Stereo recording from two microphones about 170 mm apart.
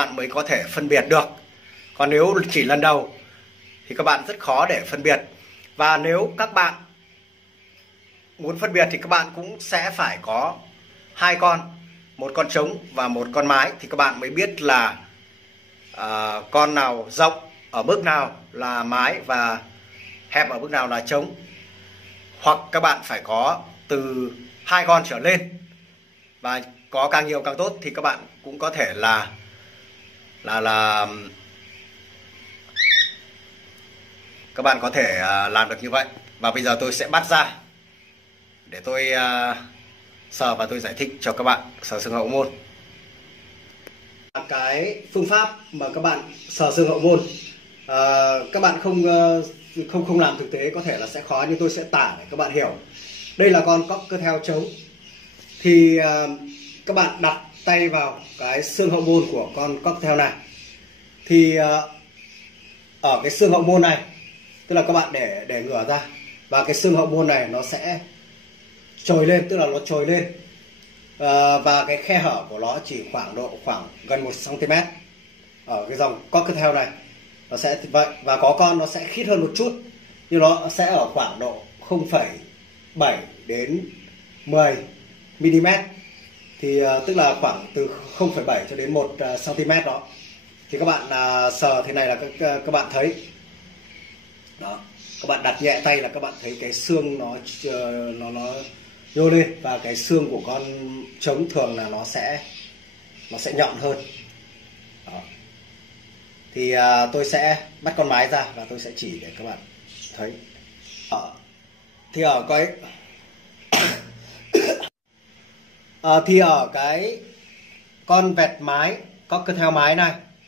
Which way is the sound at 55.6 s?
55° left (ahead or behind).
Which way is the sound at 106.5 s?
40° left (ahead or behind).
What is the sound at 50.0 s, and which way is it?
Speech, 40° left (ahead or behind).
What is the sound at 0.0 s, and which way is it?
Speech, 5° left (ahead or behind).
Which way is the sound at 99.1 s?
40° left (ahead or behind).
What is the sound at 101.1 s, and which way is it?
Speech, 45° left (ahead or behind).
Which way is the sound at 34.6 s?
5° left (ahead or behind).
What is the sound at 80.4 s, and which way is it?
A man's voice, 50° left (ahead or behind).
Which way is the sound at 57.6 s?
50° left (ahead or behind).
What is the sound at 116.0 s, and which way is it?
Speech, 40° left (ahead or behind).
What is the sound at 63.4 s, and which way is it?
A man's voice, 40° left (ahead or behind).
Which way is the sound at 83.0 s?
45° left (ahead or behind).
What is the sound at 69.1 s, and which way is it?
Speech, 40° left (ahead or behind).